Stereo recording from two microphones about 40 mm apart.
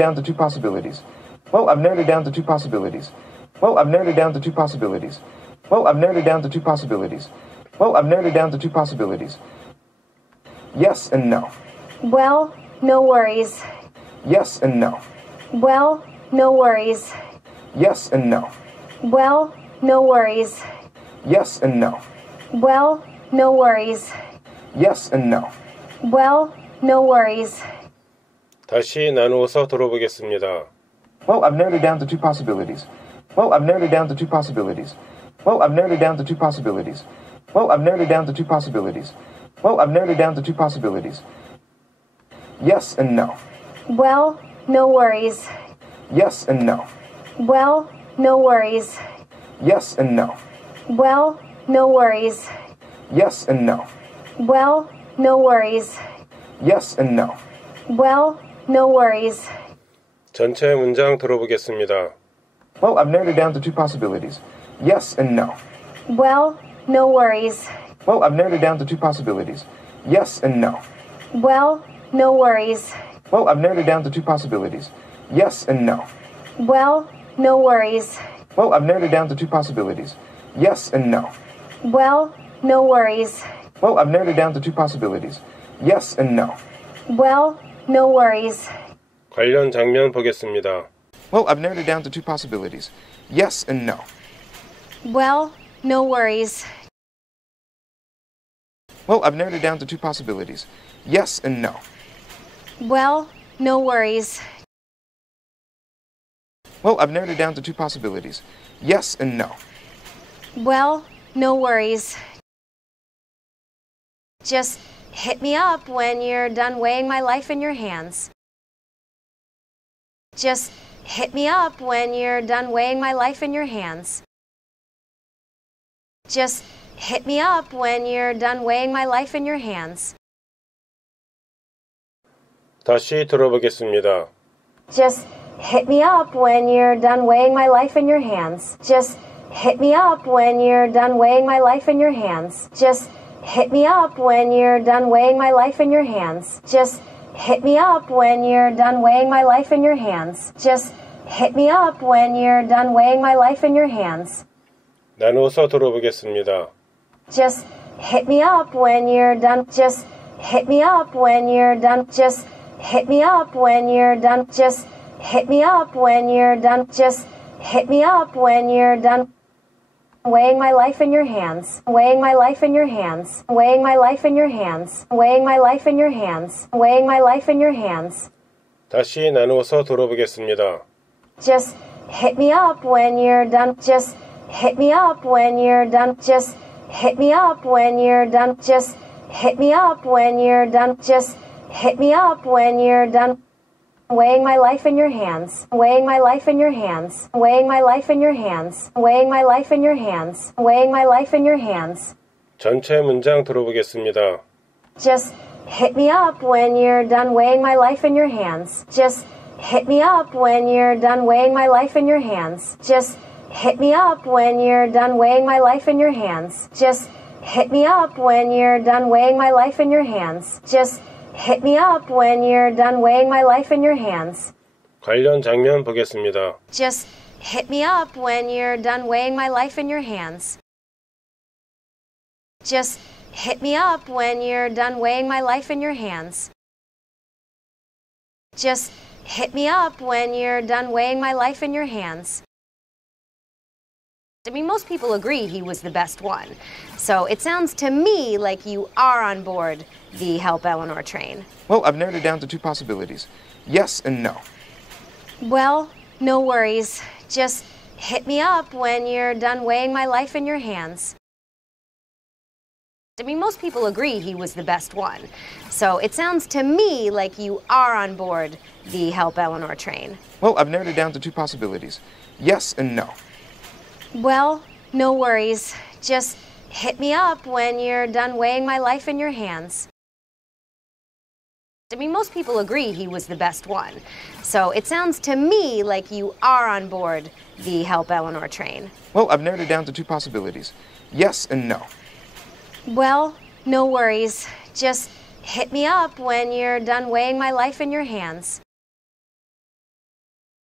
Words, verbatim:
down to two possibilities. Well, I've narrowed it down to two possibilities. Well, I've narrowed it down to two possibilities. Well, I've narrowed it down to two possibilities. Well, I've narrowed it down to two possibilities. Yes and no. Well, no worries. Yes and no. Well, no worries. Yes and no. Well, no worries. Yes and no. Well, no worries. Yes and no. Well, no worries. 다시 나누어서 들어보겠습니다. Well, I've narrowed it down to two possibilities. Well, I've narrowed it down to two possibilities. Well, I've narrowed it down to two possibilities. Well, I've narrowed it down to two possibilities. Well, I've narrowed it down to two possibilities. Yes and no. Well, no worries. Yes and no. Well, no worries. Yes and no. Well, no worries. Yes and no. Well, no worries. Yes and no. Well, no worries. 전체 문장 들어보겠습니다. Well, I've narrowed it down to two possibilities. Yes and no. Well, no worries. Well, I've narrowed it down to two possibilities. Yes and no. Well, no worries. Well, I've narrowed it down to two possibilities. Yes and no. Well, no worries. Well, I've narrowed it down to two possibilities. Yes and no. Well, no worries. Well, I've narrowed it down to two possibilities. Yes and no. Well, no worries. 관련 장면 보겠습니다. Well, I've narrowed it down to two possibilities. Yes and no. Well, no worries. Well, I've narrowed it down to two possibilities. Yes and no. Well, no worries. Well, I've narrowed it down to two possibilities. Yes and no. Well, no worries. Just hit me up when you're done weighing my life in your hands. Just hit me up when you're done weighing my life in your hands. Just hit me up when you're done weighing my life in your hands. 다시 들어보겠습니다. Just hit me up when you're done weighing my life in your hands. Just hit me up when you're done weighing my life in your hands. Just hit me up when you're done weighing my life in your hands. Just hit me up when you're done weighing my life in your hands. Just hit me up when you're done weighing my life in your hands. 나누어서 들어보겠습니다. Just hit me up when you're done. Just hit me up when you're done. Just hit me up when you're done. Just hit me up when you're done. Just hit me up when you're done. Weighing my life in your hands, weighing my life in your hands, weighing my life in your hands, weighing my life in your hands, weighing my life in your hands. 다시 나누어서 들어보겠습니다. Just hit me up when you're done. Just hit me up when you're done. Just hit me up when you're done. Just hit me up when you're done. Just hit me up when you're done. Weighing my life in your hands, weighing my life in your hands, weighing my life in your hands, weighing my life in your hands, weighing my life in your hands. 전체 문장 들어보겠습니다. Just hit me up when you're done weighing my life in your hands. Just hit me up when you're done weighing my life in your hands. Just hit me up when you're done weighing my life in your hands. Just hit me up when you're done weighing my life in your hands. Just hit me up when you're done weighing my life in your hands. 관련 장면 보겠습니다. Just hit me up when you're done weighing my life in your hands. Just hit me up when you're done weighing my life in your hands. Just hit me up when you're done weighing my life in your hands. I mean, most people agree he was the best one. So it sounds to me like you are on board the Help Eleanor train. Well, I've narrowed it down to two possibilities. Yes and no. Well, no worries. Just hit me up when you're done weighing my life in your hands. I mean, most people agree he was the best one. So it sounds to me like you are on board the Help Eleanor train. Well, I've narrowed it down to two possibilities. Yes and no. Well, no worries. Just hit me up when you're done weighing my life in your hands. I mean, most people agree he was the best one. So it sounds to me like you are on board the Help Eleanor train. Well, I've narrowed it down to two possibilities. Yes and no. Well, no worries. Just hit me up when you're done weighing my life in your hands.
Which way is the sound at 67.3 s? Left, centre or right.
Centre.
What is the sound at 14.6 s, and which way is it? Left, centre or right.
Speech, centre.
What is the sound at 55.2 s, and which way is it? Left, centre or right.
Speech, centre.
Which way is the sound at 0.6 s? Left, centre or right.
Left.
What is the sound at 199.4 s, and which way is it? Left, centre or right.
A woman's voice, left.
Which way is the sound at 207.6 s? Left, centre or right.
Left.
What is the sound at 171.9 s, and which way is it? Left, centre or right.
Speech, centre.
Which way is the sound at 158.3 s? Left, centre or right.
Centre.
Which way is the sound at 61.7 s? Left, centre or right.
Centre.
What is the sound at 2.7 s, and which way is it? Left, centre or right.
A woman's voice, centre.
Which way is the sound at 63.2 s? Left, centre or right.
Centre.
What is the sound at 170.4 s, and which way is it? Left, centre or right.
A woman's voice, left.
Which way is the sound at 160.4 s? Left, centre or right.
Left.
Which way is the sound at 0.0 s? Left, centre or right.
Centre.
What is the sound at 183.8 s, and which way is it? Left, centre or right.
A woman's voice, left.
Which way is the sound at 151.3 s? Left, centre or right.
Left.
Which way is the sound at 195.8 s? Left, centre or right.
Left.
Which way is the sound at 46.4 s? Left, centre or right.
Centre.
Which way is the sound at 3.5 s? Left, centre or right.
Centre.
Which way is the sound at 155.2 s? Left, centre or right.
Centre.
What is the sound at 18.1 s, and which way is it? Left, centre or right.
A woman's voice, centre.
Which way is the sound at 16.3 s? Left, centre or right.
Centre.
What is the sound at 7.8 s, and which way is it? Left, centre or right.
Speech, centre.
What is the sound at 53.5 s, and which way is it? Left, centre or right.
Speech, centre.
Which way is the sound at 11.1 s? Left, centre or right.
Centre.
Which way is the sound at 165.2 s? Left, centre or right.
Left.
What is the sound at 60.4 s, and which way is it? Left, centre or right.
Speech, centre.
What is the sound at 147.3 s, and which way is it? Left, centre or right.
Speech, left.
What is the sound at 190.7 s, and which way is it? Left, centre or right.
A woman's voice, centre.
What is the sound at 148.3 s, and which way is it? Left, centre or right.
Speech, left.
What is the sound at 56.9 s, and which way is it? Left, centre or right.
Speech, left.